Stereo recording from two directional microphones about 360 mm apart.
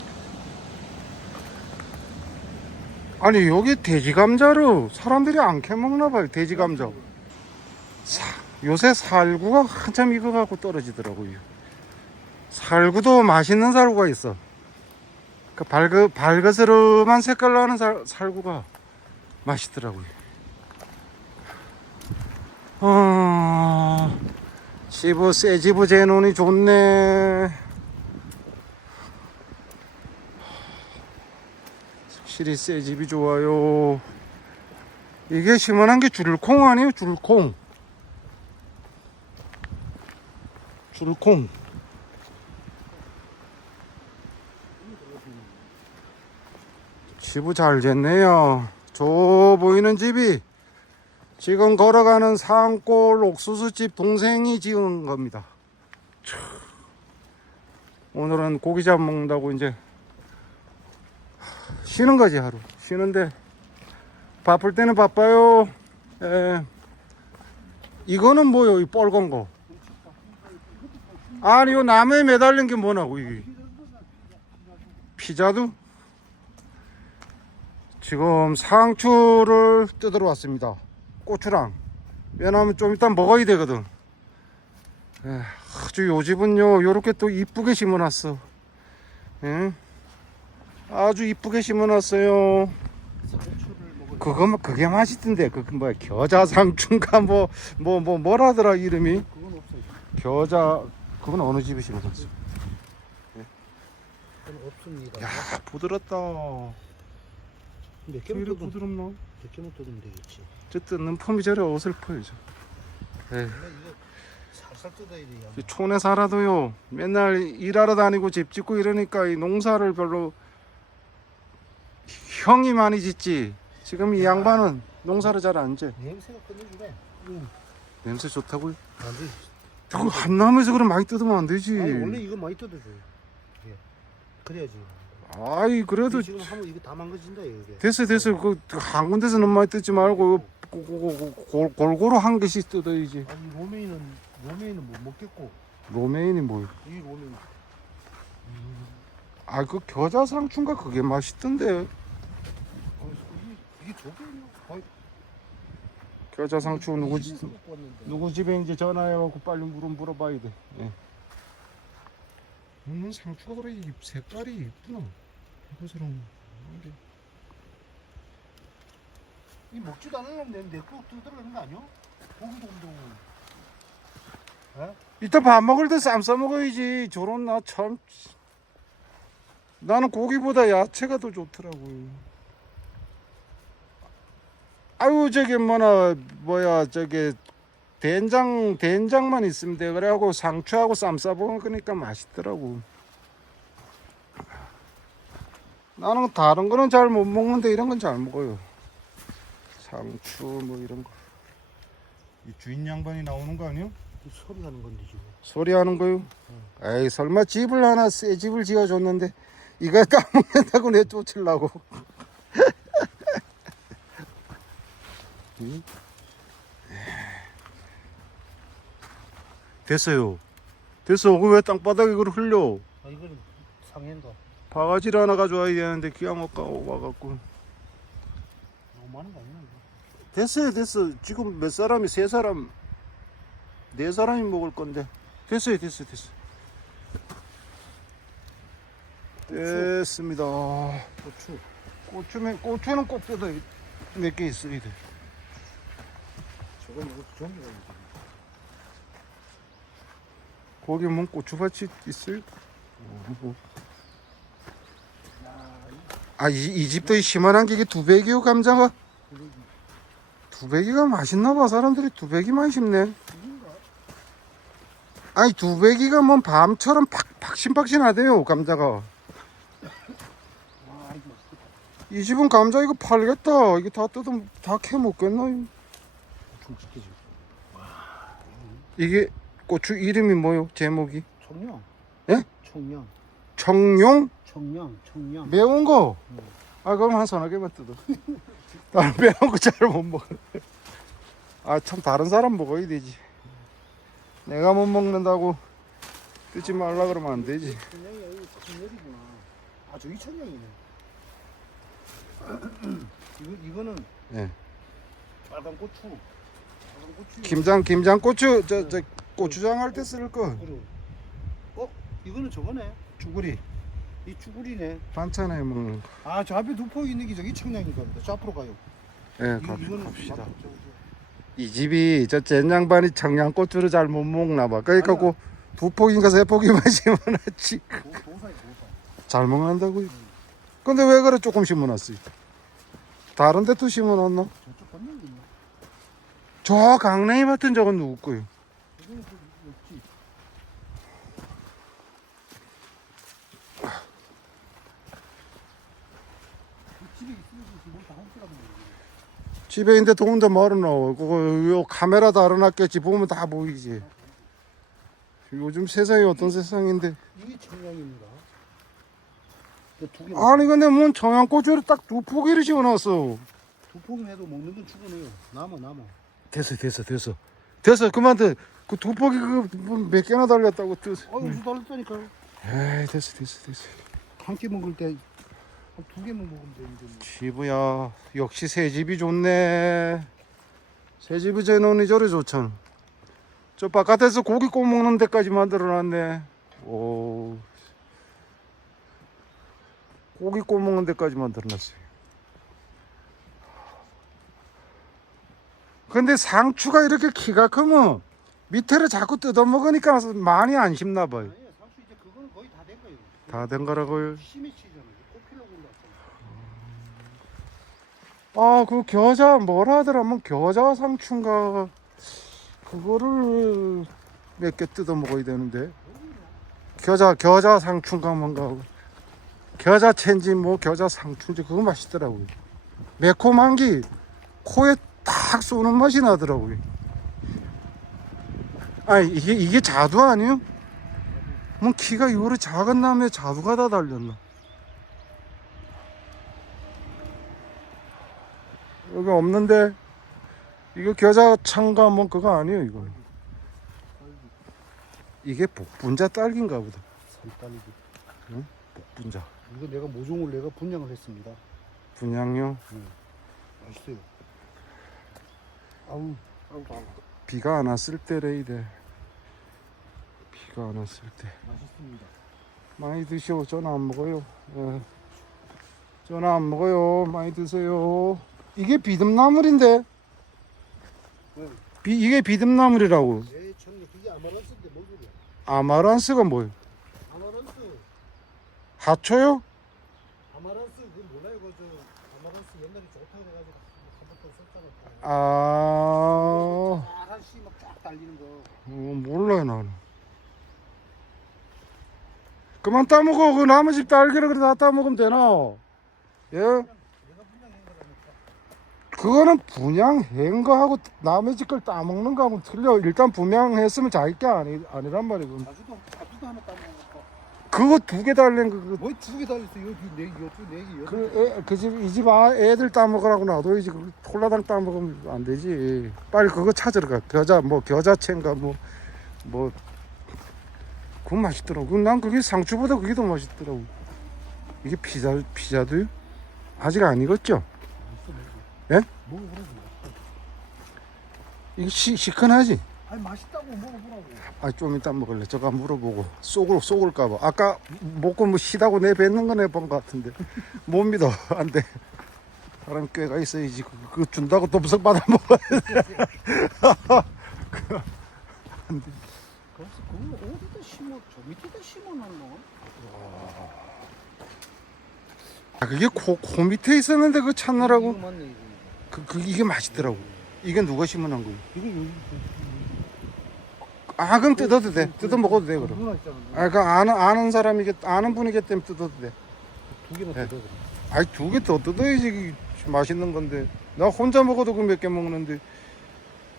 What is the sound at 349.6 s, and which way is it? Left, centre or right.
Speech, centre.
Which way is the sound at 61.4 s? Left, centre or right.
Centre.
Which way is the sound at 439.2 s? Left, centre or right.
Centre.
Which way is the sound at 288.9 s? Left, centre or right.
Centre.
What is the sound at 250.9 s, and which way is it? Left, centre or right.
Speech, centre.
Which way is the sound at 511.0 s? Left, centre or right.
Centre.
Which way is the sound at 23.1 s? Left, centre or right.
Centre.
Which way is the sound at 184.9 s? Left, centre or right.
Centre.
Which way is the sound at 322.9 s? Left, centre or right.
Centre.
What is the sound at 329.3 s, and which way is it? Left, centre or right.
Speech, centre.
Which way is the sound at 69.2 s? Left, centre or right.
Centre.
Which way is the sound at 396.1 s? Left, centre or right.
Centre.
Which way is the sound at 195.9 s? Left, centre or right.
Centre.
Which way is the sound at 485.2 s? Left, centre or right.
Centre.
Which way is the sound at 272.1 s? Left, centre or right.
Centre.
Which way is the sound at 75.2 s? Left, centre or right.
Centre.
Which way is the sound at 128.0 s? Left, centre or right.
Centre.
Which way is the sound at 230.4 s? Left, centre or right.
Centre.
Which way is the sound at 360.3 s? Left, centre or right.
Centre.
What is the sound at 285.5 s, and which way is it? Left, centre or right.
Speech, centre.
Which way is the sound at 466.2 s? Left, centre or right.
Centre.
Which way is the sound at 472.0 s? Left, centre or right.
Centre.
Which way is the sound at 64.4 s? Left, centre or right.
Centre.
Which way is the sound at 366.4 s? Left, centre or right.
Centre.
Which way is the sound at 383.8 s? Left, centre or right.
Centre.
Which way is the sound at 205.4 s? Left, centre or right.
Centre.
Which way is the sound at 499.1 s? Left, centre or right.
Centre.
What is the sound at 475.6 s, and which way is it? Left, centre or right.
Speech, centre.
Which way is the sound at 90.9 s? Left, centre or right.
Centre.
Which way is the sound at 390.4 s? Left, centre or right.
Centre.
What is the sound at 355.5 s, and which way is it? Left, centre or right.
Speech, centre.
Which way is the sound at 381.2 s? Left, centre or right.
Centre.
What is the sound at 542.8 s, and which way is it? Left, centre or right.
Speech, centre.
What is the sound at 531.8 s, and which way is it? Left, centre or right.
Speech, centre.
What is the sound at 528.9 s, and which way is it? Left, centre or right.
Speech, centre.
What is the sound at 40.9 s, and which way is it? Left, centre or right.
Speech, centre.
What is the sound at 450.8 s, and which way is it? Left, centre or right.
Speech, centre.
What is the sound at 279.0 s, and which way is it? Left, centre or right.
Speech, centre.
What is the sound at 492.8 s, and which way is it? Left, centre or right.
Speech, centre.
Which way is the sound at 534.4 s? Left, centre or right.
Centre.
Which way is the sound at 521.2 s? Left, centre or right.
Centre.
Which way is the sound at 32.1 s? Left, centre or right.
Centre.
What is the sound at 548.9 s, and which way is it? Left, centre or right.
Speech, centre.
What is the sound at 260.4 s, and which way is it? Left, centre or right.
Speech, centre.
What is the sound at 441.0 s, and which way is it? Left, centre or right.
Speech, centre.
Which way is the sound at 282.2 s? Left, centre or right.
Centre.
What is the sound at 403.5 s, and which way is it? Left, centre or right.
A man's voice, centre.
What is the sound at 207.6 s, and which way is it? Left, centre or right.
Speech, centre.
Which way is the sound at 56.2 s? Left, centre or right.
Centre.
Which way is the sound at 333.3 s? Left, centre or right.
Centre.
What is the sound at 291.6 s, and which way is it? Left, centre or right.
Speech, centre.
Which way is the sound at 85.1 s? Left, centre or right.
Centre.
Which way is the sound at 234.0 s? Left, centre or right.
Centre.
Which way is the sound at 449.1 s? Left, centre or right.
Centre.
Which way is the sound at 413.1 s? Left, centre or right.
Centre.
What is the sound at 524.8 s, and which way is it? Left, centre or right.
Speech, centre.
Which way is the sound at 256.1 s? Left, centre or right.
Centre.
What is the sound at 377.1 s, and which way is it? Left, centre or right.
Speech, centre.